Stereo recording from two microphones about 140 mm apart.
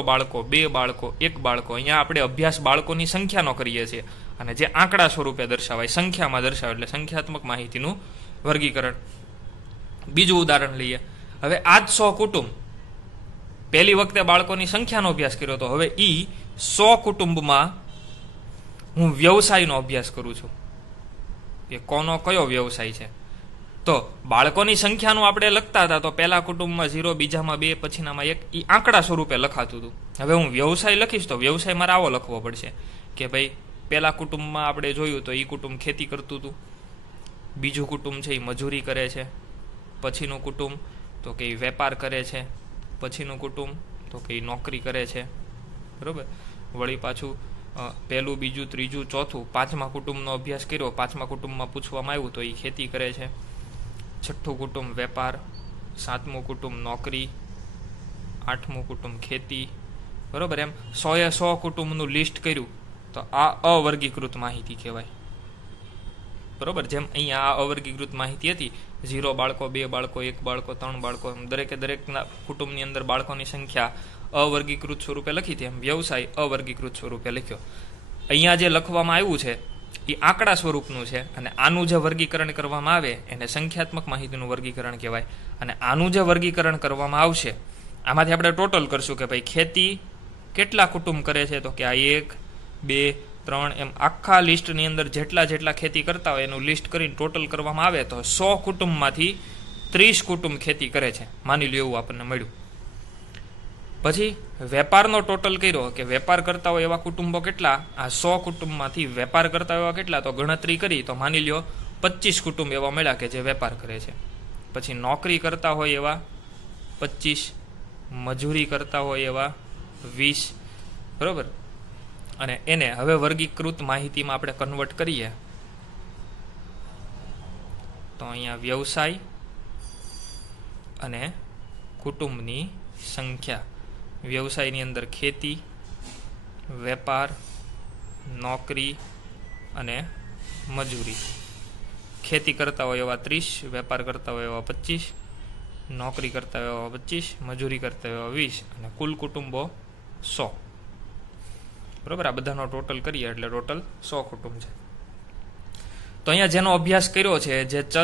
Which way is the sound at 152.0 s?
5° left (ahead or behind).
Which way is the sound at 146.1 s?
Centre (ahead or behind).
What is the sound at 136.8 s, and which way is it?
A man's voice, centre (ahead or behind).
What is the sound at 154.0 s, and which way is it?
Speech, 20° left (ahead or behind).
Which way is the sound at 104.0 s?
Centre (ahead or behind).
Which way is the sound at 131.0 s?
Centre (ahead or behind).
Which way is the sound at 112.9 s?
Centre (ahead or behind).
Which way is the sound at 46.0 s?
Centre (ahead or behind).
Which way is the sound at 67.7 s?
Centre (ahead or behind).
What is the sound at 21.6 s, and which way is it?
A man's voice, centre (ahead or behind).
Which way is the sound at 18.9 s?
Centre (ahead or behind).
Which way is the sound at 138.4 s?
Centre (ahead or behind).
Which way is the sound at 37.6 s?
5° left (ahead or behind).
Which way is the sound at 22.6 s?
5° left (ahead or behind).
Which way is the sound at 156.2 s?
Centre (ahead or behind).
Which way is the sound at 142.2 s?
5° left (ahead or behind).